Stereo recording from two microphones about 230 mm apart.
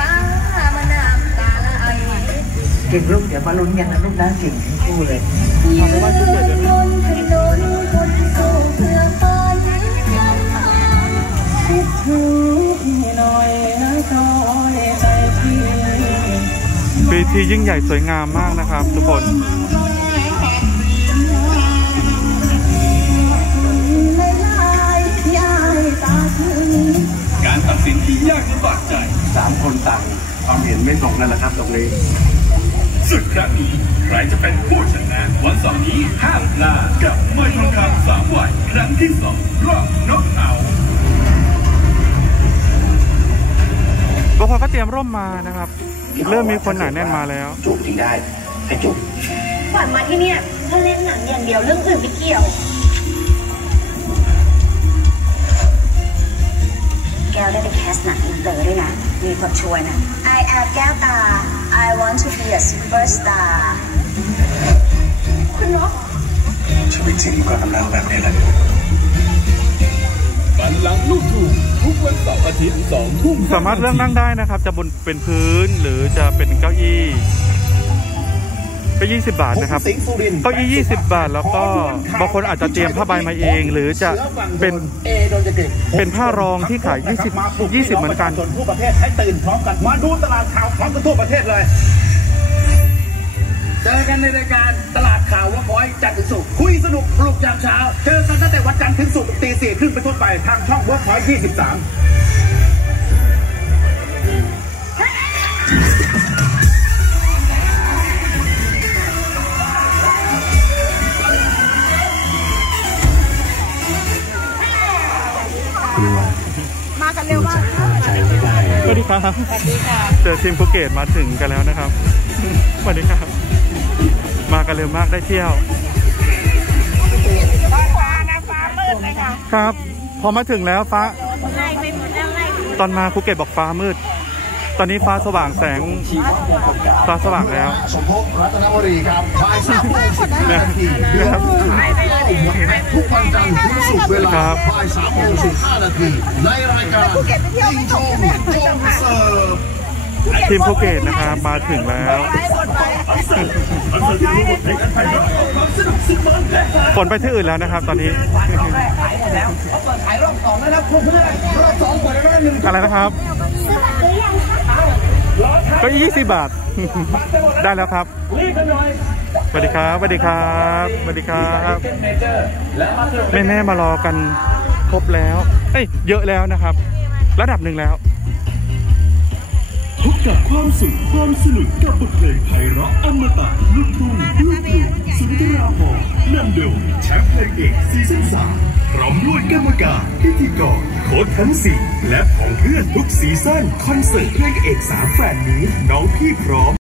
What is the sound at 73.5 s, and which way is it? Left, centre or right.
Speech, centre.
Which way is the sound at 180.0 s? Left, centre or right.
Right.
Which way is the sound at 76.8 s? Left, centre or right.
Centre.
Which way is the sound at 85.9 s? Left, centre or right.
Centre.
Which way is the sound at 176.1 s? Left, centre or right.
Centre.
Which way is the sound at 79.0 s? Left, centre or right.
Centre.